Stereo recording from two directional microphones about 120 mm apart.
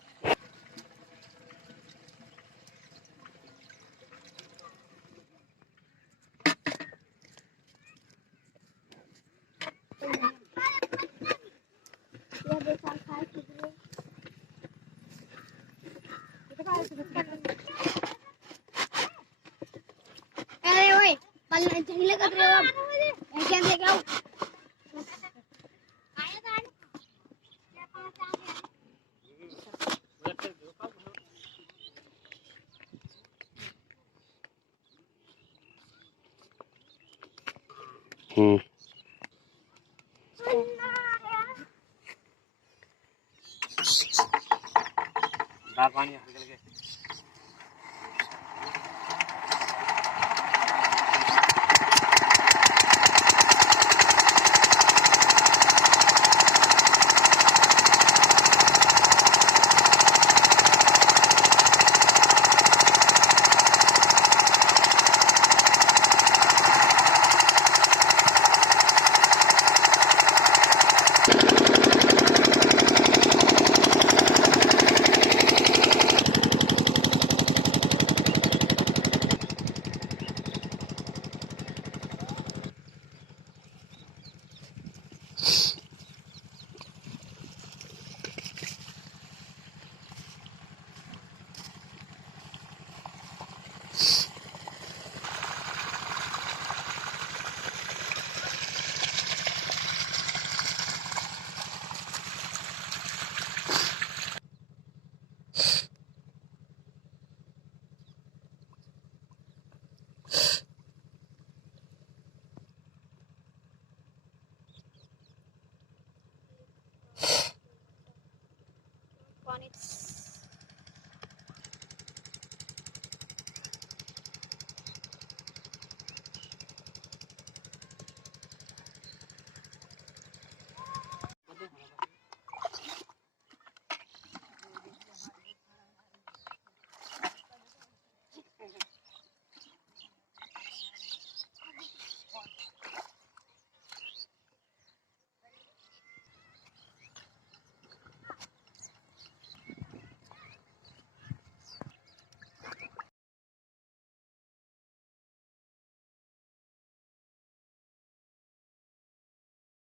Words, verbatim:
हम्म पानी निकल के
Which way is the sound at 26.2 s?
45° left (ahead or behind).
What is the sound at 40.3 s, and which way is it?
Child singing, 50° left (ahead or behind).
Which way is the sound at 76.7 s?
50° right (ahead or behind).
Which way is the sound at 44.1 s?
20° right (ahead or behind).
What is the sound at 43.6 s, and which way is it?
Mechanisms, 30° right (ahead or behind).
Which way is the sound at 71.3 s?
10° right (ahead or behind).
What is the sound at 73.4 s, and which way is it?
Jackhammer, 25° right (ahead or behind).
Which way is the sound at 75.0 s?
25° left (ahead or behind).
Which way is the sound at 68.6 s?
25° right (ahead or behind).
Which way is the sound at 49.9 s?
25° right (ahead or behind).